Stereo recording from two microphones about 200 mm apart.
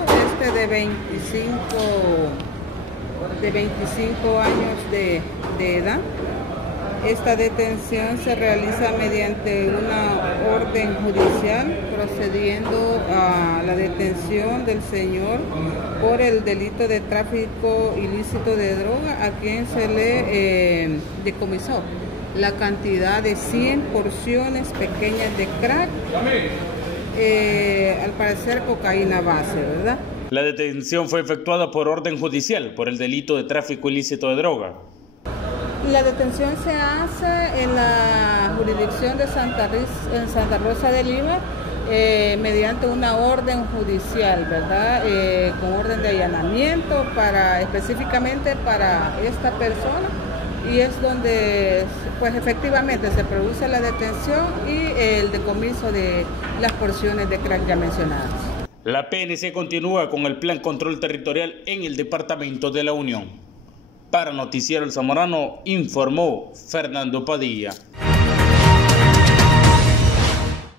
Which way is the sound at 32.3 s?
20° left (ahead or behind).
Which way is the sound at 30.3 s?
20° left (ahead or behind).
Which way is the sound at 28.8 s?
60° left (ahead or behind).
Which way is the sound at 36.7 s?
60° left (ahead or behind).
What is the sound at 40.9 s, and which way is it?
Speech, 55° left (ahead or behind).